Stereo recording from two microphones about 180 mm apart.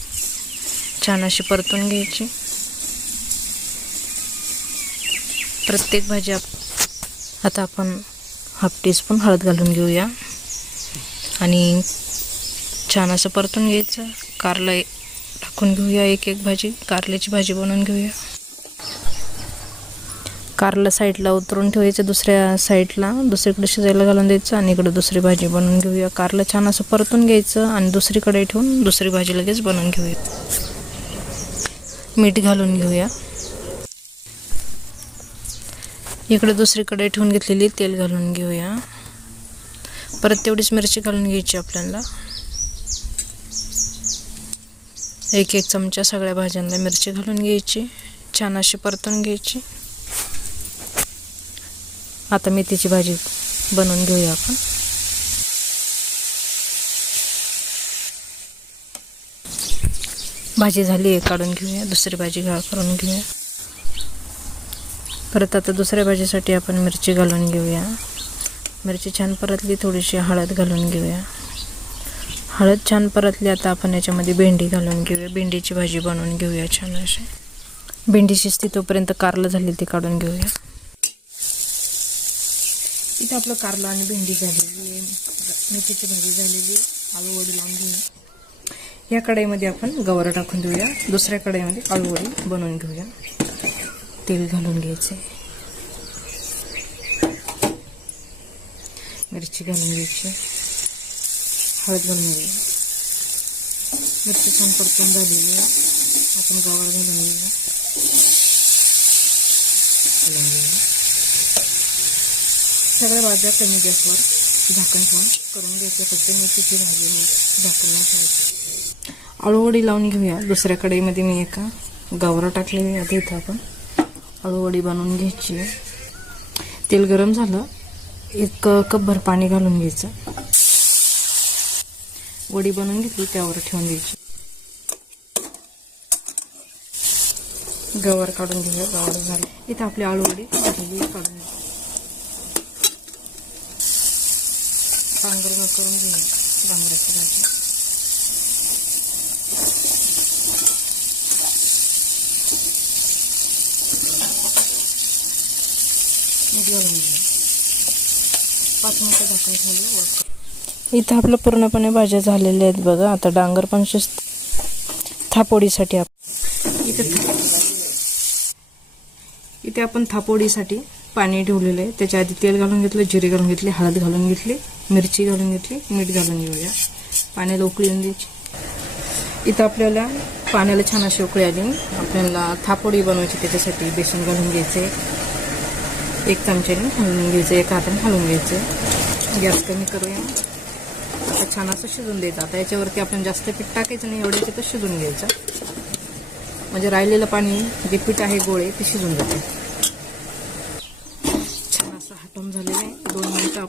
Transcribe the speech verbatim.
छान अशी परतून घ्यायची। प्रत्येक भाजी आता आपण हाफ टीस्पून हळद घालून घेऊया आणि छान असं परतून घ्यायचं। कारलं टाकून घेऊया, एक एक भाजी कारल्याची भाजी बनवून घेऊया। कारलं साईडला उतरून ठेवायचं, दुसऱ्या साईडला दुसरीकडे शिजायला घालून द्यायचं आणि इकडे दुसरी भाजी बनवून घेऊया। कारलं छान असं परतून घ्यायचं आणि दुसरीकडे ठेवून दुसरी भाजी लगेच बनवून घेऊया। मीठ घालून घेऊया। इकडे दुसरीकडे ठेवून घेतलेली तेल घालून घेऊया। परत तेवढीच मिरची घालून घ्यायची आपल्याला। एक एक चमचा सगळ्या भाज्यांना मिरची घालून घ्यायची, छान अशी परतून घ्यायची। आता मेथीची भाजी बनवून घेऊया आपण। भाजी झाली आहे, काढून घेऊया, दुसरी भाजी घाल करून घेऊया। परत आता दुसऱ्या भाजीसाठी आपण मिरची घालून घेऊया। मिरची छान परतली, थोडीशी हळद घालून घेऊया। हळद छान परतली, आता आपण याच्यामध्ये भेंडी घालून घेऊया। भेंडीची भाजी बनवून घेऊया छान अशी। भेंडी शिजती तोपर्यंत कारलं झाली ते काढून घेऊया। इथं आपलं कारलं आणि भेंडी झालेली आहे, मेथीची भाजी झालेली, आळू वडी लावून घेऊया। या कढईमध्ये आपण गवार टाकून देऊया, दुसऱ्या कढईमध्ये आळू वडी बनवून घेऊया। तेल घालून घ्यायचे, मिरची घालून घ्यायची, हळद घालून घेऊया। मिरची छान परतून झालेली आहे, आपण गवार घालून घेऊया, घालून घेऊया। सगळ्या भाज्या कमी गॅसवर झाकण ठेवून करून घ्यायचं, फक्त मेथीची भाजी झाकण नाही ठेवायची। आळूवडी लावून घेऊया। दुसऱ्या कढईमध्ये मी एका गवार टाकलेली आहे, इथं आपण आळूवडी बनवून घ्यायची आहे। तेल गरम झालं, एक कपभर पाणी घालून घ्यायचं, वडी बनवून घेतली त्यावर ठेवून द्यायची। गवार काढून घेऊया, गवार झाली। इथं आपली आळूवडी काढून घ्यायची, बांगर करून घेऊया, बांगऱ्याची भाजी। मीठ घालून घेऊया, पाच मिनिटं झाकण ठेवलं। इथं आपलं पूर्णपणे भाज्या झालेल्या आहेत बघा। आता डांगर पण शिजत, थापोडीसाठी आपण इथे इथे आपण थापोडीसाठी पाणी ठेवलेलं आहे। त्याच्या आधी तेल घालून घेतलं, जिरे घालून घेतले, हळद घालून घेतली, मिरची घालून घेतली, मीठ घालून घेऊया। पाण्याला उकळी येऊन द्यायची। इथं आपल्याला पाण्याला छान अशी उकळी आली, आपल्याला थापोडी बनवायची, त्याच्यासाठी बेसन घालून घ्यायचे, एक चमच्याने हलवून घ्यायचं, एका हाताने हलवून घ्यायचं। गॅस कमी करूया, आता छान असं शिजून द्यायचं। आता याच्यावरती आपण जास्त पीठ टाकायचं नाही, एवढं तिथं शिजून घ्यायचं, म्हणजे राहिलेलं पाणी जे पीठ आहे गोळे ते शिजून जाते। छान असं हटवून झालेलं आहे, दोन मिनिटं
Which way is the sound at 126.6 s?
Centre (ahead or behind).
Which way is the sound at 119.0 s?
Centre (ahead or behind).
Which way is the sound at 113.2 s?
15° right (ahead or behind).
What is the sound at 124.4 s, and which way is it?
Speech, centre (ahead or behind).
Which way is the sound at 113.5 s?
15° right (ahead or behind).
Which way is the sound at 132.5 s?
Centre (ahead or behind).